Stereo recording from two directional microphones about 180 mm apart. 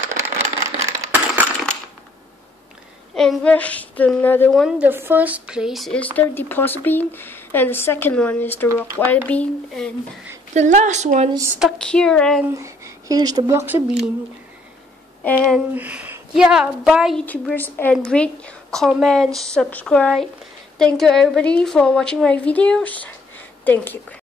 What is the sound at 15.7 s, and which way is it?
A woman's voice, 10° right (ahead or behind).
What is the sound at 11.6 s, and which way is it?
Speech, 5° left (ahead or behind).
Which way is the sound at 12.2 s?
5° left (ahead or behind).